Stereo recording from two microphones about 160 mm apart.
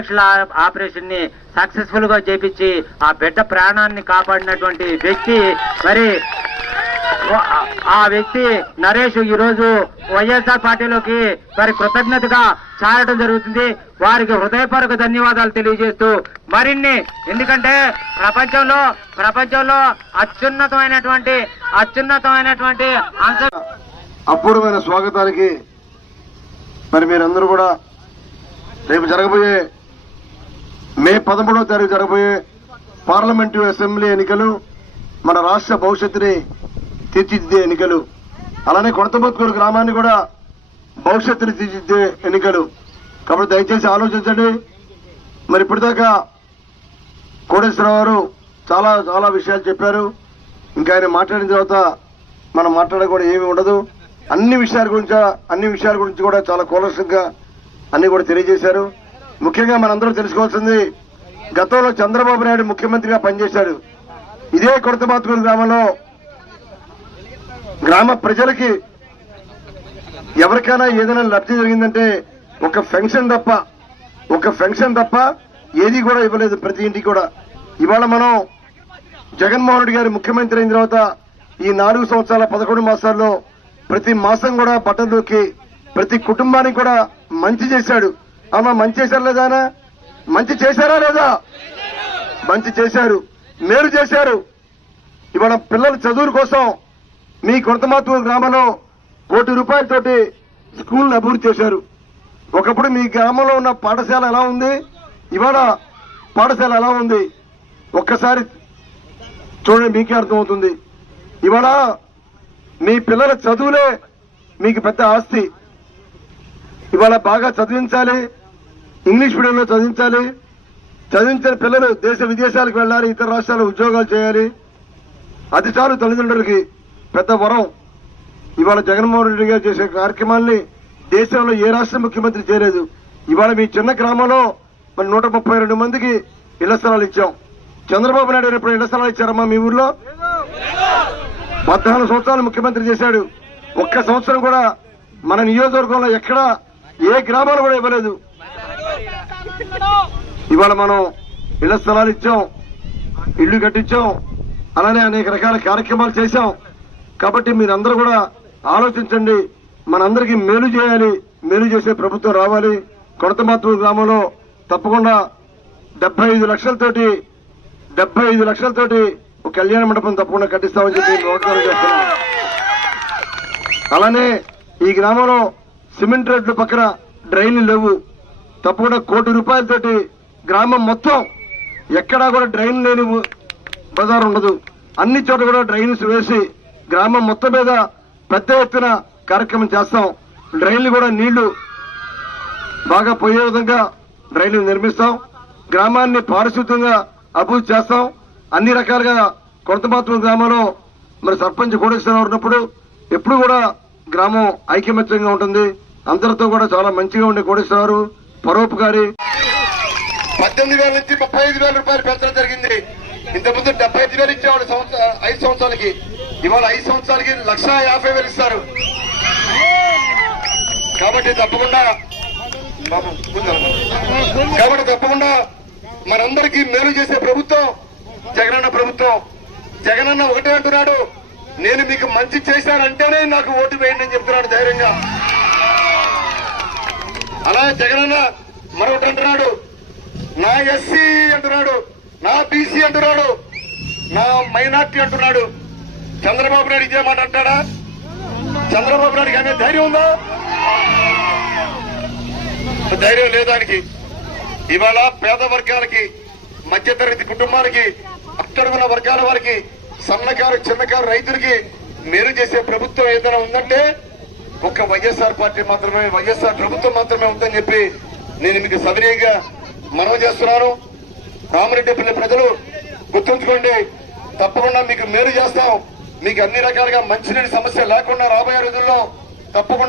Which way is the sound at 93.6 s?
5° left (ahead or behind).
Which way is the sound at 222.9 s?
85° left.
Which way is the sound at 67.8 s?
15° left (ahead or behind).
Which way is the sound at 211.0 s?
90° left.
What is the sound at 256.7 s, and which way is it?
A man's voice, 70° left (ahead or behind).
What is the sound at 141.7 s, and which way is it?
A man's voice, 15° left (ahead or behind).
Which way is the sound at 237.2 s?
90° left.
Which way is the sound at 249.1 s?
70° left (ahead or behind).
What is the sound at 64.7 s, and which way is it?
A man's voice, 15° left (ahead or behind).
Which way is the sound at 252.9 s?
70° left (ahead or behind).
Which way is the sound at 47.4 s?
15° left (ahead or behind).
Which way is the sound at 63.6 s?
20° left (ahead or behind).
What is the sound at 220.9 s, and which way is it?
A man's voice, 90° left.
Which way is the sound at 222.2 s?
40° left (ahead or behind).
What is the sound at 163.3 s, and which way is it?
A man's voice, 15° left (ahead or behind).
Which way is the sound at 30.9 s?
15° left (ahead or behind).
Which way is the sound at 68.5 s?
5° left (ahead or behind).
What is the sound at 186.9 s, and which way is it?
A man's voice, 15° left (ahead or behind).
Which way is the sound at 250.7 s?
75° left (ahead or behind).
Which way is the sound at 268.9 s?
90° left.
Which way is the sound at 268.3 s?
75° left (ahead or behind).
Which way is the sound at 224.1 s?
70° left (ahead or behind).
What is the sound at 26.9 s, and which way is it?
A man's voice, 10° left (ahead or behind).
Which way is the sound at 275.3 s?
85° left.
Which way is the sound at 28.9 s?
10° left (ahead or behind).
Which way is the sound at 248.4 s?
70° left (ahead or behind).